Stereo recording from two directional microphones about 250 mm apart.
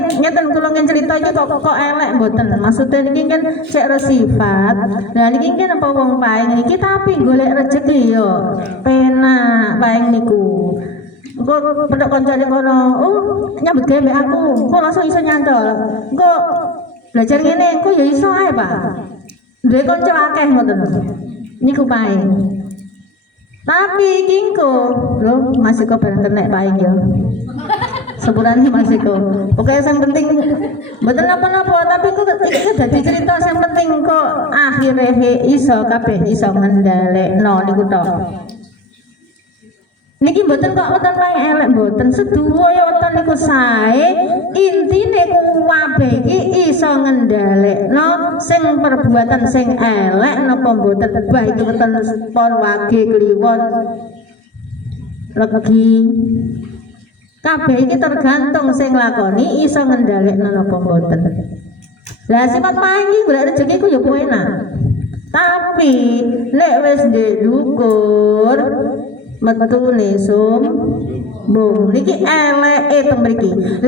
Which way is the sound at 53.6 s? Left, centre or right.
Left.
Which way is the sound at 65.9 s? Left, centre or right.
Left.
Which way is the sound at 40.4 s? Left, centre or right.
Left.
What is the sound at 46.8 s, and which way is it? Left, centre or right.
A woman's voice, left.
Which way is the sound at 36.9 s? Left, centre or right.
Left.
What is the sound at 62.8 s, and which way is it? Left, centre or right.
A woman's voice, left.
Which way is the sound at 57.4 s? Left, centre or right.
Left.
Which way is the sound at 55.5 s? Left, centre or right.
Left.